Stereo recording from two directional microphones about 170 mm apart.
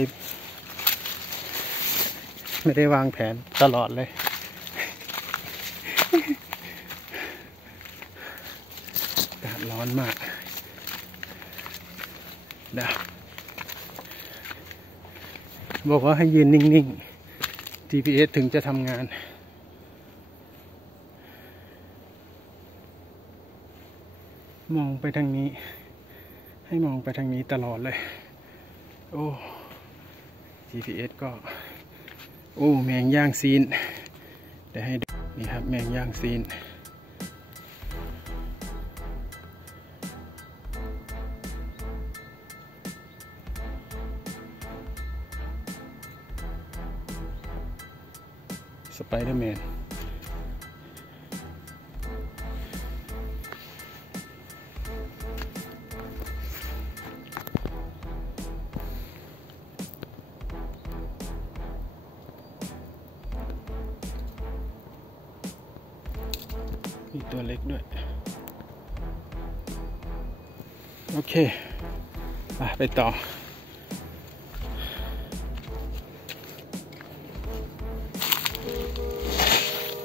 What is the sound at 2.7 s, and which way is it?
Speech, 10° right (ahead or behind).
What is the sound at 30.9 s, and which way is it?
Speech, 15° right (ahead or behind).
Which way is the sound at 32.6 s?
20° right (ahead or behind).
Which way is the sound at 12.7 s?
Centre (ahead or behind).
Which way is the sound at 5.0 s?
15° left (ahead or behind).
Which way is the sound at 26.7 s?
20° right (ahead or behind).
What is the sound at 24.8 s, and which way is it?
Speech, 25° right (ahead or behind).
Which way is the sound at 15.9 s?
20° right (ahead or behind).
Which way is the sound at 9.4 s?
10° left (ahead or behind).